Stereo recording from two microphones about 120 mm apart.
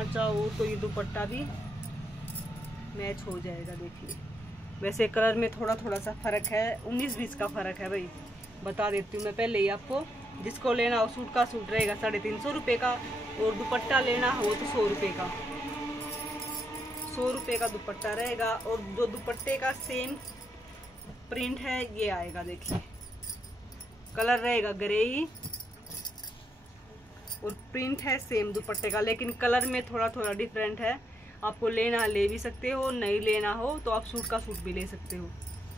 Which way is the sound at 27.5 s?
25° left (ahead or behind).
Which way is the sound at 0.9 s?
15° left (ahead or behind).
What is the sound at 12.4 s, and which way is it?
Speech, 5° left (ahead or behind).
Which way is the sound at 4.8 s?
10° left (ahead or behind).